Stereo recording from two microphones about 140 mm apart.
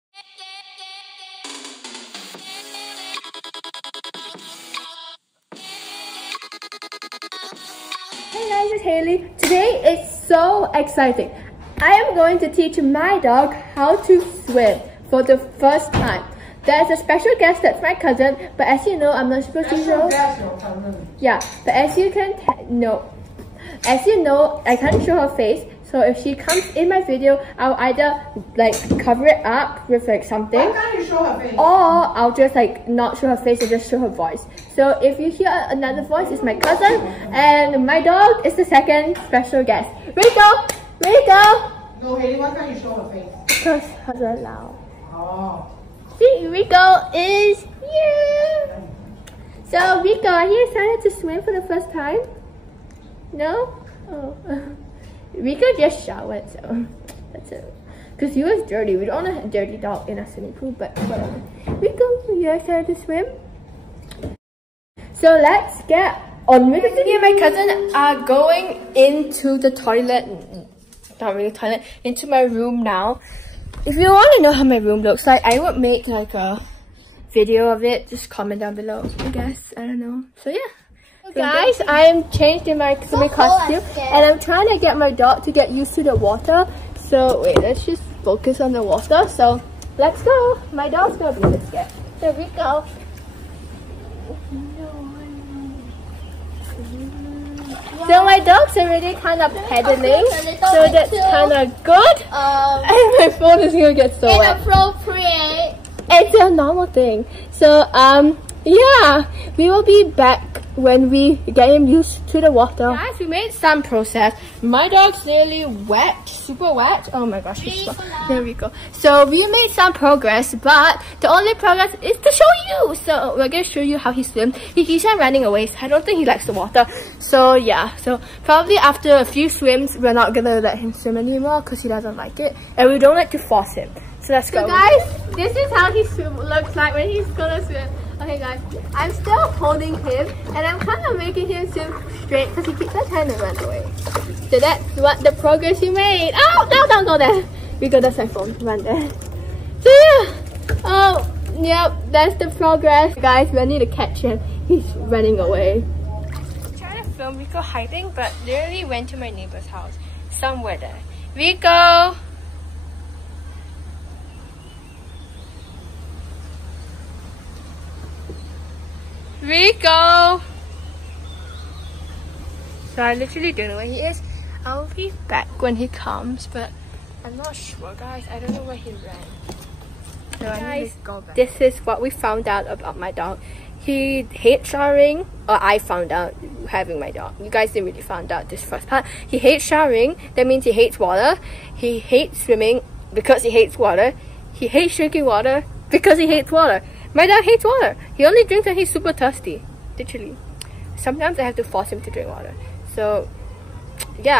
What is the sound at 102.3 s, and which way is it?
A woman's voice, 30° right (ahead or behind).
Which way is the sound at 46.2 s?
10° left (ahead or behind).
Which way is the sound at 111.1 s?
15° left (ahead or behind).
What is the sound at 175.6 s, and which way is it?
A woman's voice, 5° right (ahead or behind).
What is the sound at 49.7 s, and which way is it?
A woman's voice, centre (ahead or behind).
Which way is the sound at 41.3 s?
15° left (ahead or behind).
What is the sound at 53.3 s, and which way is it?
A woman's voice, 5° left (ahead or behind).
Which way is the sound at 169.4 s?
10° left (ahead or behind).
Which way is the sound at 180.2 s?
5° right (ahead or behind).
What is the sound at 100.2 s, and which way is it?
A woman's voice, 30° right (ahead or behind).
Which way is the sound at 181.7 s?
Centre (ahead or behind).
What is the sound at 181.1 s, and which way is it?
A woman's voice, 25° right (ahead or behind).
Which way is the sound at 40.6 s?
30° left (ahead or behind).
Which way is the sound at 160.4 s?
10° right (ahead or behind).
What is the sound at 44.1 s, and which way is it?
Speech, 20° left (ahead or behind).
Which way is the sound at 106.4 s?
5° left (ahead or behind).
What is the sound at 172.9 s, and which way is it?
A woman's voice, 10° right (ahead or behind).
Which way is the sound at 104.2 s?
35° right (ahead or behind).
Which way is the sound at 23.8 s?
5° left (ahead or behind).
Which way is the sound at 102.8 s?
15° right (ahead or behind).